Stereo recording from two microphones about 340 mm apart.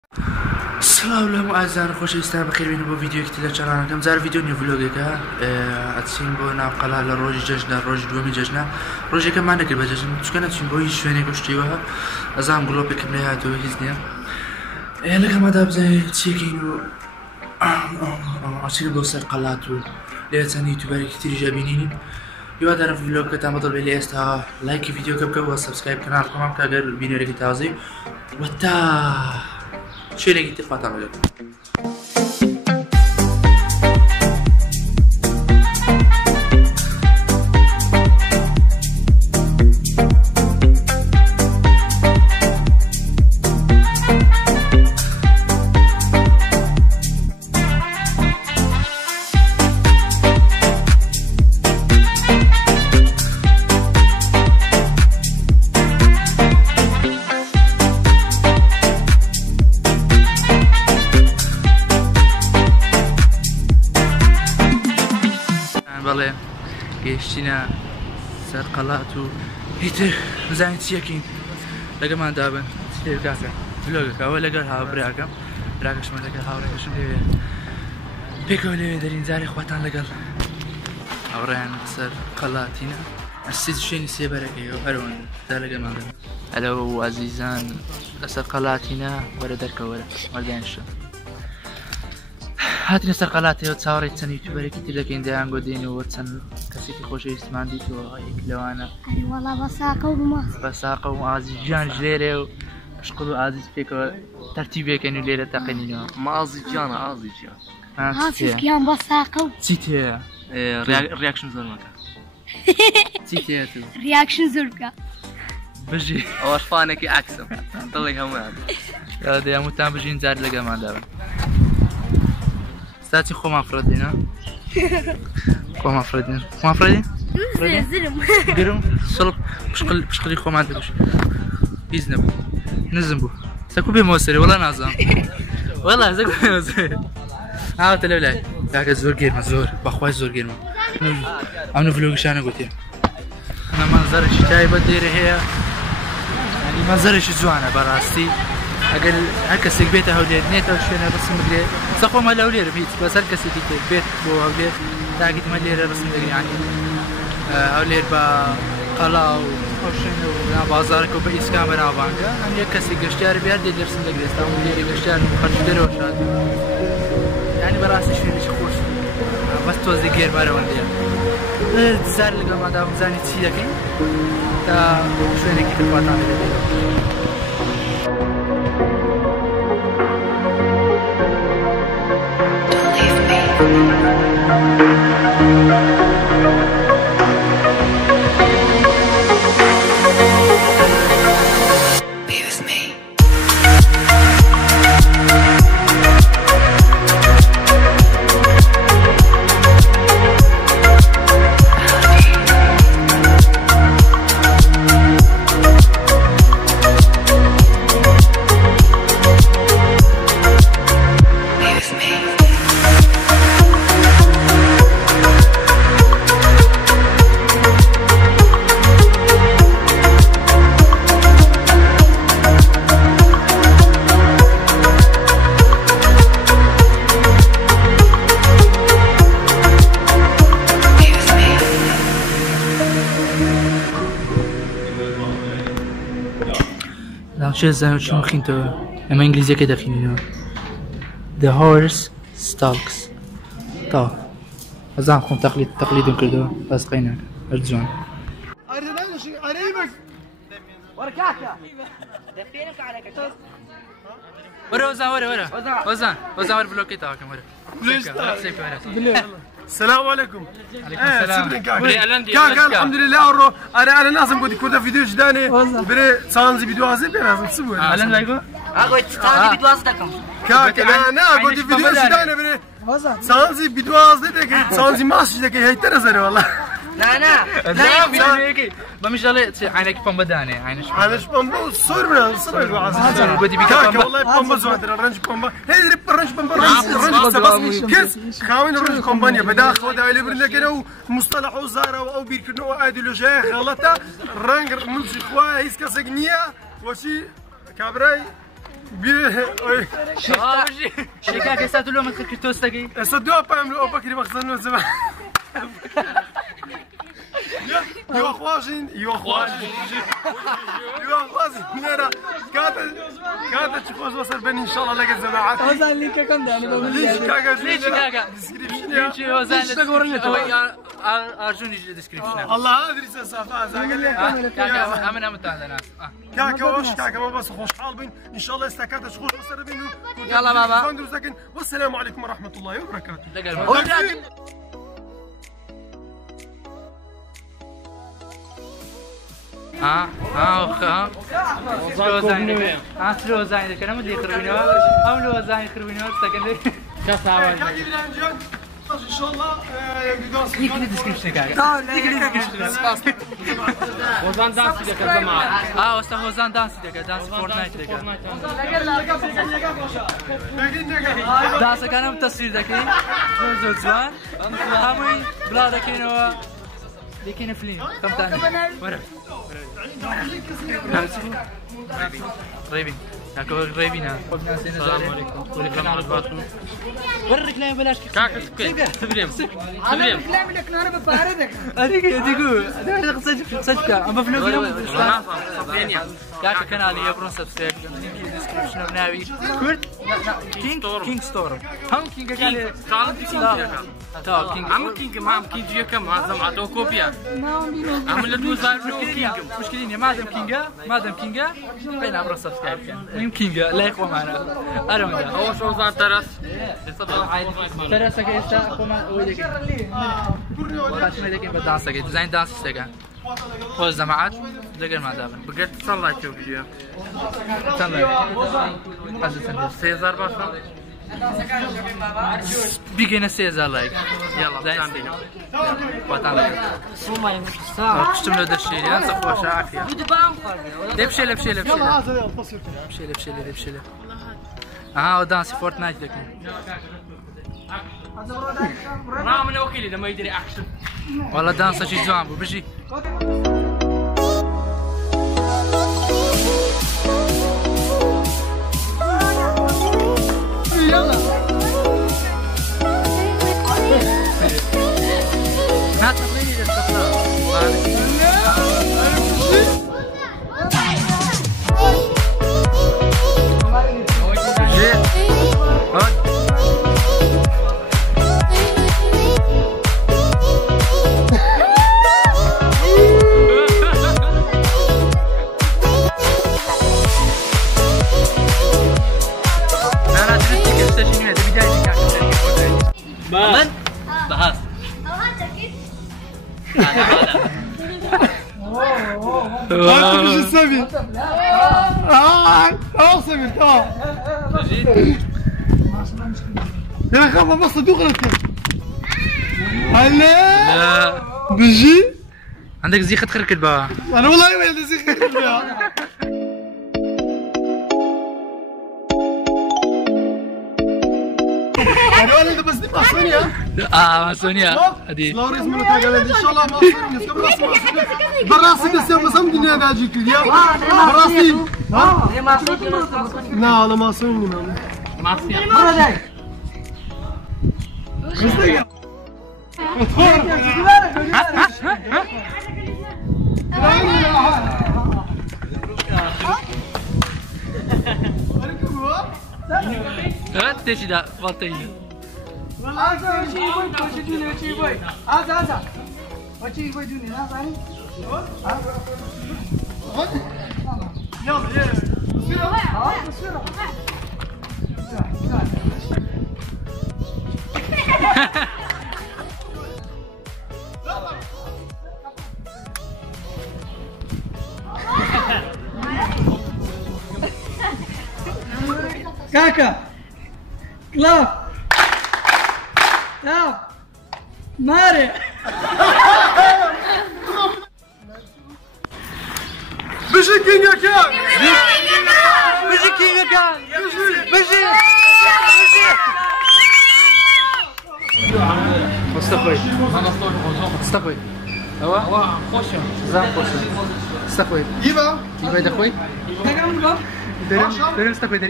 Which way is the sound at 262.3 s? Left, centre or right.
Centre.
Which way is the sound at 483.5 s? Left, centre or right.
Centre.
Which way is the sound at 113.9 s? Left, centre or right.
Centre.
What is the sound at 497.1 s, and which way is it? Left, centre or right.
Speech, left.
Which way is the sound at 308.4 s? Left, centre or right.
Centre.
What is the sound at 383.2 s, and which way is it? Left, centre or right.
Speech, centre.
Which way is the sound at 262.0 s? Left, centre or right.
Centre.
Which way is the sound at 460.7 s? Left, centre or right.
Centre.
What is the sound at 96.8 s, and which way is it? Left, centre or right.
Speech, centre.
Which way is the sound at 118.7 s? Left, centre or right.
Centre.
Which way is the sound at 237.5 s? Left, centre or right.
Centre.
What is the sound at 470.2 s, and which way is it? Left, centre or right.
Music, centre.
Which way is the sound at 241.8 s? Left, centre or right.
Centre.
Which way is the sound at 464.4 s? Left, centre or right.
Centre.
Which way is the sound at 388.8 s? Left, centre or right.
Centre.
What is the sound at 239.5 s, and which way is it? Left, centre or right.
Speech, centre.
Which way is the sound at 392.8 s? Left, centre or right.
Centre.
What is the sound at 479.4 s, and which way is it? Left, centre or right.
Music, centre.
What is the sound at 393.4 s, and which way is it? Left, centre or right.
A man's voice, centre.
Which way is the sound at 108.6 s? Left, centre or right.
Centre.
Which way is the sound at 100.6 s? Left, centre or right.
Centre.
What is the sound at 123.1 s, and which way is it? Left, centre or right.
Speech, centre.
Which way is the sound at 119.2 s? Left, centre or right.
Centre.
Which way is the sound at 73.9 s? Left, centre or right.
Centre.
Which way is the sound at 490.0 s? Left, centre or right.
Centre.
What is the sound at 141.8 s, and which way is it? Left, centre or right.
Speech, centre.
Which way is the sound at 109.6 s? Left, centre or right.
Centre.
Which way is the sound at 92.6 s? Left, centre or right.
Centre.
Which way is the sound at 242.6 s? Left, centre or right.
Centre.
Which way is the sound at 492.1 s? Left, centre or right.
Left.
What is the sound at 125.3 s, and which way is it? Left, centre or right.
Speech, centre.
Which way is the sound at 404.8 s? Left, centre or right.
Centre.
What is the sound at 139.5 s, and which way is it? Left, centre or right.
Speech, centre.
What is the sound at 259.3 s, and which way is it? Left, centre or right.
A man's voice, centre.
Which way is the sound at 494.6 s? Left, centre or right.
Centre.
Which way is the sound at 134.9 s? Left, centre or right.
Right.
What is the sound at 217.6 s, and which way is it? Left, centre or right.
Music, centre.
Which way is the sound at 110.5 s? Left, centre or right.
Centre.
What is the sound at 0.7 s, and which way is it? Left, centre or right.
A man's voice, centre.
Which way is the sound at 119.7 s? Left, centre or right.
Centre.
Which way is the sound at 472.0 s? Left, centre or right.
Centre.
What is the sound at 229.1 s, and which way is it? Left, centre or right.
Music, centre.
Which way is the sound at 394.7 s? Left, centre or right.
Centre.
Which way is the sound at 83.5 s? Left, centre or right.
Centre.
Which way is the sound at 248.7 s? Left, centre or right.
Right.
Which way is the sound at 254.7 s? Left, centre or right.
Centre.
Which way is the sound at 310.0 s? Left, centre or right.
Centre.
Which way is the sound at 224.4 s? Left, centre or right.
Centre.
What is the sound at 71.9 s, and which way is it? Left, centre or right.
Speech, centre.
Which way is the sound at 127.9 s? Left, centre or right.
Centre.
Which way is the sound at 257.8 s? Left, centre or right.
Right.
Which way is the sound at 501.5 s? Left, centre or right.
Left.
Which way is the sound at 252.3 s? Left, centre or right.
Right.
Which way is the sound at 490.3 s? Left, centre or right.
Left.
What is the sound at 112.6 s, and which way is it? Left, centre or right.
Speech, centre.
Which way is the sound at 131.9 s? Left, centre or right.
Centre.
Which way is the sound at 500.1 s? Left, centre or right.
Left.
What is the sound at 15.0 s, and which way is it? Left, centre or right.
A man's voice, centre.